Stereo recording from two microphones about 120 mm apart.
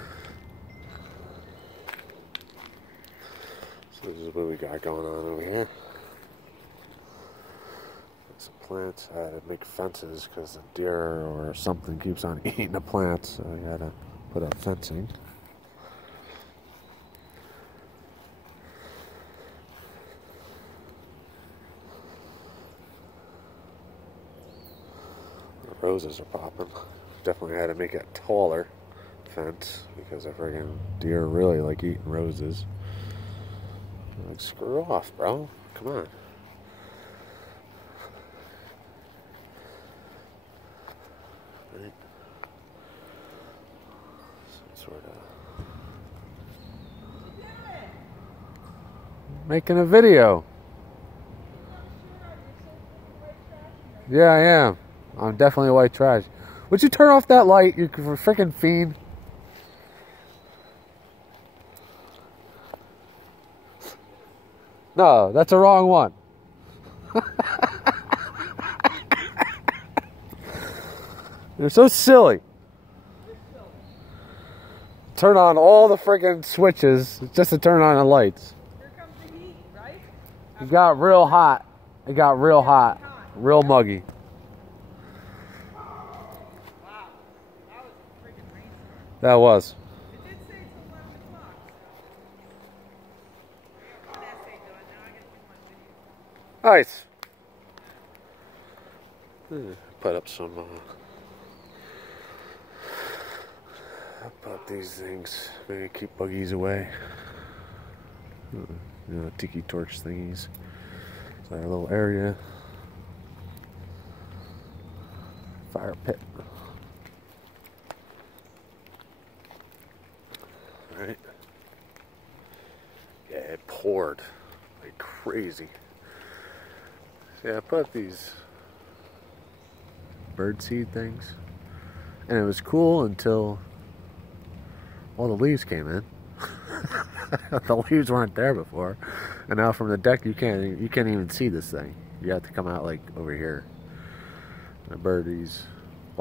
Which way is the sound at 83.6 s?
20° right (ahead or behind).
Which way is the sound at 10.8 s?
35° right (ahead or behind).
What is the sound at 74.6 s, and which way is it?
Speech, 30° right (ahead or behind).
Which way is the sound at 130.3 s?
15° right (ahead or behind).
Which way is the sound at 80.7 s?
25° right (ahead or behind).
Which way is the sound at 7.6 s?
25° right (ahead or behind).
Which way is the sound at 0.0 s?
25° right (ahead or behind).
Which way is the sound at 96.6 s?
25° right (ahead or behind).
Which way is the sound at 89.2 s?
30° right (ahead or behind).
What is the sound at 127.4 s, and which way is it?
Speech, 20° right (ahead or behind).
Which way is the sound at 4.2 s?
35° right (ahead or behind).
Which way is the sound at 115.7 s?
25° right (ahead or behind).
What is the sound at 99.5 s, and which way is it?
Speech, 35° right (ahead or behind).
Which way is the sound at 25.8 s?
40° right (ahead or behind).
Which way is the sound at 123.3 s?
35° right (ahead or behind).